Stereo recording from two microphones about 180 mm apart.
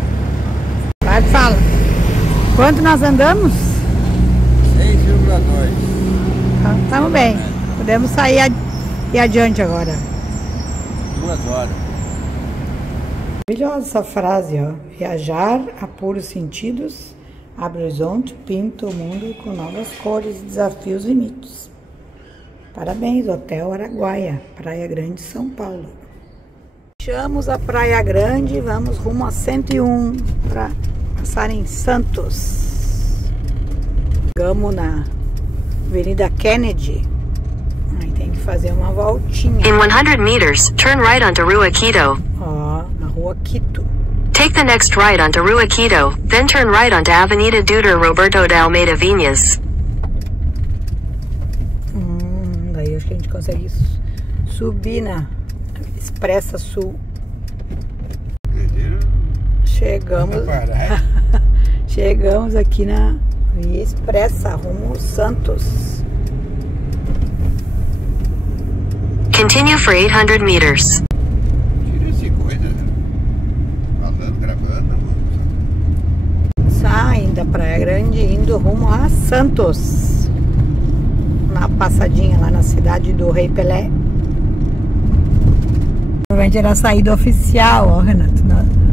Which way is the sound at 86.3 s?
5° left (ahead or behind).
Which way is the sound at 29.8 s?
15° right (ahead or behind).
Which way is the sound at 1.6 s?
50° left (ahead or behind).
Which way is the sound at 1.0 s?
5° right (ahead or behind).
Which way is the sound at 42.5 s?
5° left (ahead or behind).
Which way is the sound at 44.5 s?
5° right (ahead or behind).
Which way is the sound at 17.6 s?
10° right (ahead or behind).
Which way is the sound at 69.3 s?
10° right (ahead or behind).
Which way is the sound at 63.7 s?
20° left (ahead or behind).